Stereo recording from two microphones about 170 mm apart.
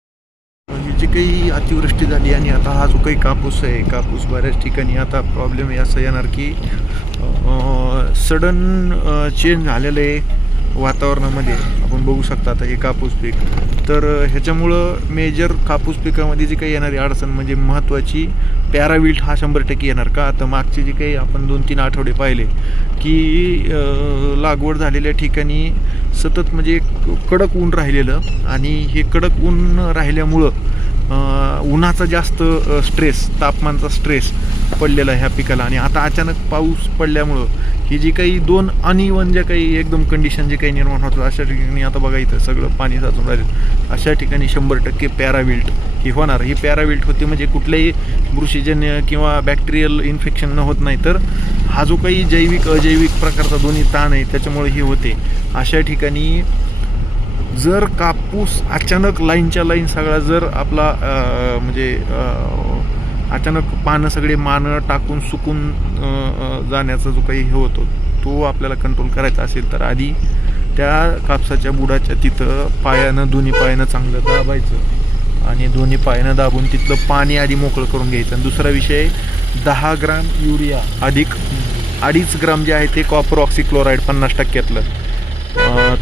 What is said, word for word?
ही जी काही अतिवृष्टी झाली आणि आता हा जो काही कापूस आहे, कापूस बऱ्याच ठिकाणी आता प्रॉब्लेम असा येणार की सडन चेंज झालेलं आहे वातावरणामध्ये. आपण बघू शकता आता हे कापूस पीक, तर ह्याच्यामुळं मेजर कापूस पिकामध्ये जी काही येणारी अडचण म्हणजे महत्त्वाची पॅराविल्ट हा शंभर टक्के येणार. का आता मागचे जे काही आपण दोन तीन आठवडे पाहिले की लागवड झालेल्या ठिकाणी सतत म्हणजे कडक ऊन राहिलेलं आणि हे कडक ऊन राहिल्यामुळं उन्हाचा जास्त स्ट्रेस, तापमानाचा स्ट्रेस पडलेला ह्या पिकाला. आणि आता अचानक पाऊस पडल्यामुळं ही जी काही दोन अनइवन ज्या काही एकदम कंडिशन जे काही निर्माण होतात अशा ठिकाणी आता बघा इथं सगळं पाणी साचून राहिलं. अशा ठिकाणी शंभर टक्के पॅराविल्ट ही होणार. ही पॅराविल्ट होते म्हणजे कुठल्याही बुरशीजन्य किंवा बॅक्टेरियल इन्फेक्शन न होत नाही, तर हा जो काही जैविक अजैविक प्रकारचा दोन्ही ताण आहे त्याच्यामुळे ही होते. अशा ठिकाणी जर कापूस अचानक लाईनच्या लाईन सगळा जर आपला म्हणजे अचानक पानं सगळे मानं टाकून सुकून जाण्याचा जो काही हे होतो तो आपल्याला कंट्रोल करायचा असेल तर आधी त्या कापसाच्या बुडाच्या तिथं पायानं दोन्ही पायानं चांगलं दाबायचं आणि दोन्ही पायानं दाबून तिथलं पाणी आधी मोकळं करून घ्यायचं. आणि दुसरा विषय, दहा ग्राम युरिया अधिक अडीच ग्राम जे आहे ते कॉपर ऑक्सिक्लोराईड पन्नास टक्क्यातलं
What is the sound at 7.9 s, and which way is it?
Speech, 5° left (ahead or behind).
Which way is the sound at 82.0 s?
5° left (ahead or behind).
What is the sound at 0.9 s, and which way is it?
Speech, 20° left (ahead or behind).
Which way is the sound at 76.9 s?
5° left (ahead or behind).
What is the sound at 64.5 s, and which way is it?
Speech, 10° left (ahead or behind).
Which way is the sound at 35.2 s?
5° right (ahead or behind).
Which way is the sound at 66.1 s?
10° left (ahead or behind).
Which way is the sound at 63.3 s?
5° left (ahead or behind).